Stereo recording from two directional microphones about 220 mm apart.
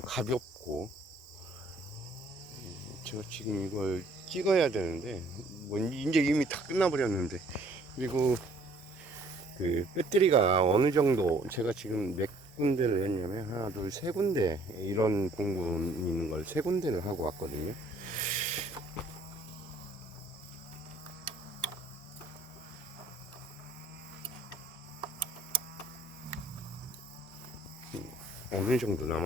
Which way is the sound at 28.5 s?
5° right (ahead or behind).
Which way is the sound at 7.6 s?
10° right (ahead or behind).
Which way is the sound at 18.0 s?
35° right (ahead or behind).